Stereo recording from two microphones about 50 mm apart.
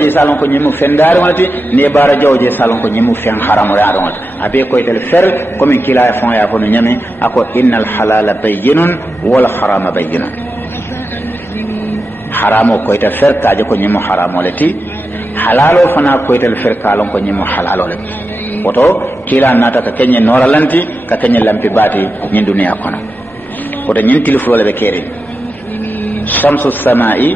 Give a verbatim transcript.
salon ko nyimu fendare wonati ne bara jawje salon ko nyimu fen haramu ya don abe ko tel fer comme kila fon ya fono nyame ako innal halala bayyinun wal harama bayyinun haramo ko tel fer kaje ko nyimu haramo lati halalo fana ko tel fer kalon ko nyimu halalo lati woto kila nata ka kenye noralanti ka kenye lampi bati nyin duniya kono woto nyin tilfulo le be kere shamsu samai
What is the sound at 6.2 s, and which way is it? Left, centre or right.
A man's voice, left.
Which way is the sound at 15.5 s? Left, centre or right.
Left.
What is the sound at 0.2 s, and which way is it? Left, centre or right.
A man's voice, left.